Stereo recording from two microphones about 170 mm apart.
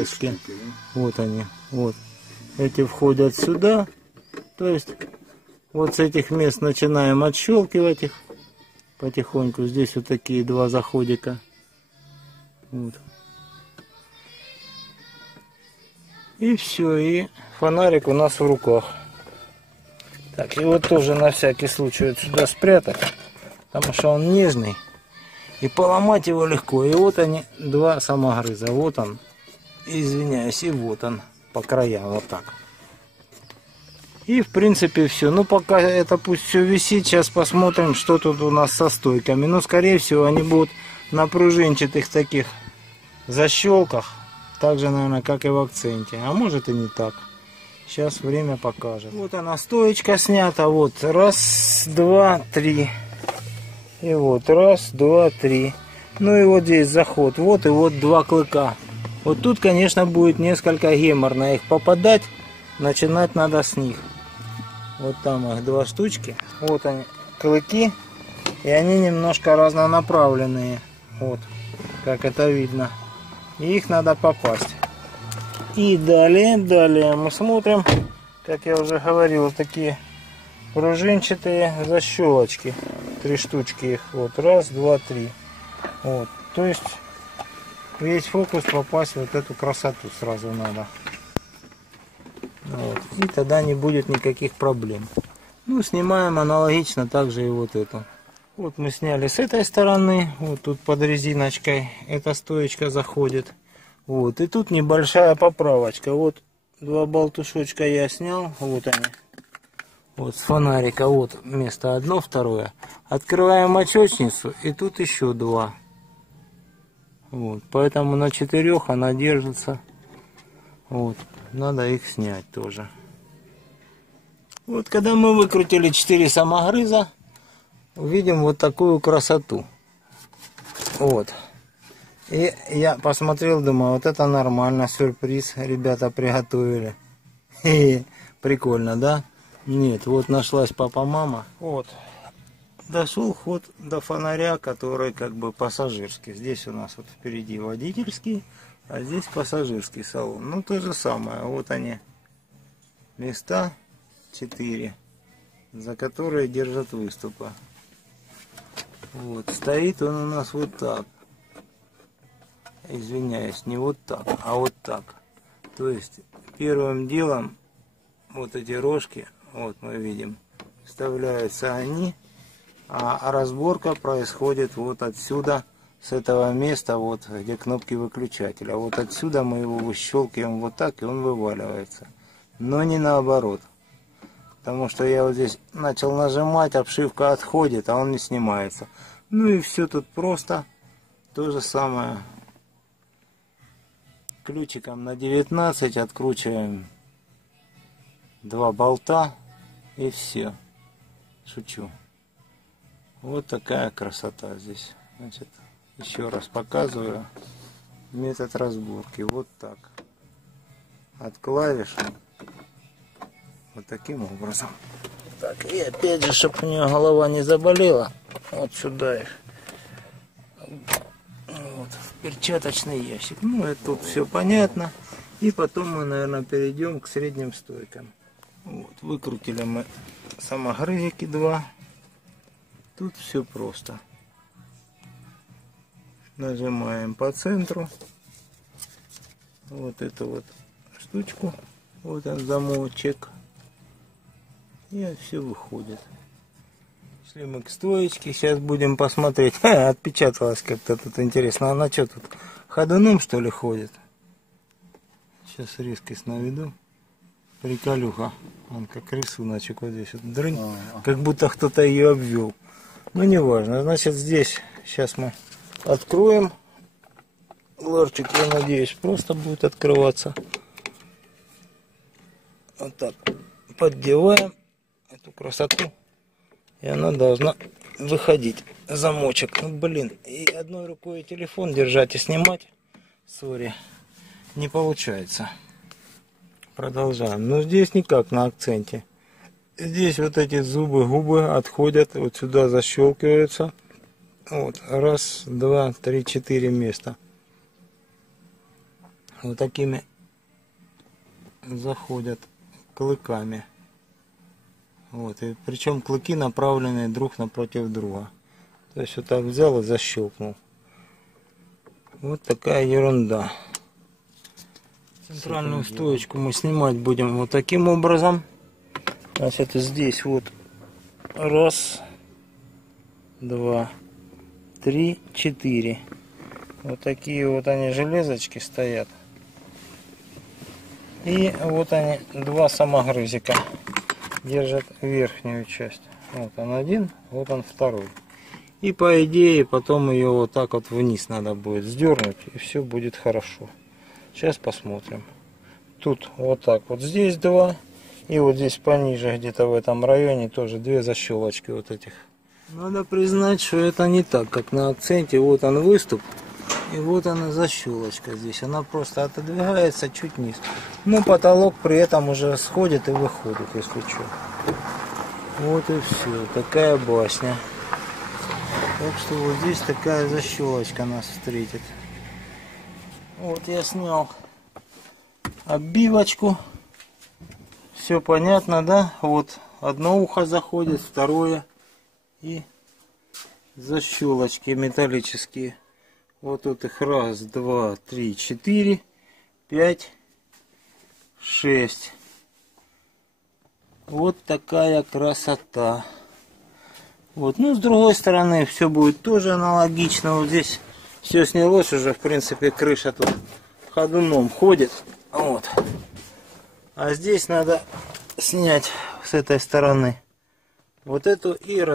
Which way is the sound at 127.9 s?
20° left (ahead or behind).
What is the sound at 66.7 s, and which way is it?
Speech, 15° left (ahead or behind).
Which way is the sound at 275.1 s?
10° right (ahead or behind).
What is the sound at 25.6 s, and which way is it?
Speech, centre (ahead or behind).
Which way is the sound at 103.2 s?
Centre (ahead or behind).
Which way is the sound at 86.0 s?
20° left (ahead or behind).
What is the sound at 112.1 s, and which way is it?
Speech, 25° left (ahead or behind).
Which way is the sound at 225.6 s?
10° right (ahead or behind).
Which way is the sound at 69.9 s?
15° left (ahead or behind).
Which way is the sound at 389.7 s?
Centre (ahead or behind).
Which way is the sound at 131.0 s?
15° left (ahead or behind).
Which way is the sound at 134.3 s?
10° left (ahead or behind).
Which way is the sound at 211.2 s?
15° left (ahead or behind).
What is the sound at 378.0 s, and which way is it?
Speech, 10° left (ahead or behind).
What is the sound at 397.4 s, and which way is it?
Speech, 30° left (ahead or behind).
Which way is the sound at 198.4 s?
25° left (ahead or behind).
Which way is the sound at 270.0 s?
10° right (ahead or behind).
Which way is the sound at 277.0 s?
5° right (ahead or behind).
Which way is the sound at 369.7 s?
Centre (ahead or behind).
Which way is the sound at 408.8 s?
5° right (ahead or behind).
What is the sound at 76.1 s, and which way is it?
Speech, 55° right (ahead or behind).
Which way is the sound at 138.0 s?
15° left (ahead or behind).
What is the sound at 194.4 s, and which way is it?
Speech, 30° left (ahead or behind).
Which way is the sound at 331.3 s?
Centre (ahead or behind).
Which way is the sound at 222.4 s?
5° left (ahead or behind).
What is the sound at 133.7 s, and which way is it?
Speech, 20° left (ahead or behind).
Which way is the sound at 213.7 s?
20° left (ahead or behind).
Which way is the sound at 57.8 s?
5° left (ahead or behind).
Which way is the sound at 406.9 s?
5° left (ahead or behind).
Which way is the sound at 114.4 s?
20° left (ahead or behind).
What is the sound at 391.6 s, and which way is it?
Speech, 10° left (ahead or behind).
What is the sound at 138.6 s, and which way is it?
Speech, 25° left (ahead or behind).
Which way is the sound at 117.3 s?
5° left (ahead or behind).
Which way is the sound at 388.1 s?
25° left (ahead or behind).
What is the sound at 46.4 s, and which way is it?
Speech, 15° right (ahead or behind).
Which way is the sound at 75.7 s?
40° right (ahead or behind).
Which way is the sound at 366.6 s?
10° left (ahead or behind).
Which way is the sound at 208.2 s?
20° left (ahead or behind).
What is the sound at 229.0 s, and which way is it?
Speech, 5° left (ahead or behind).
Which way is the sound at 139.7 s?
40° left (ahead or behind).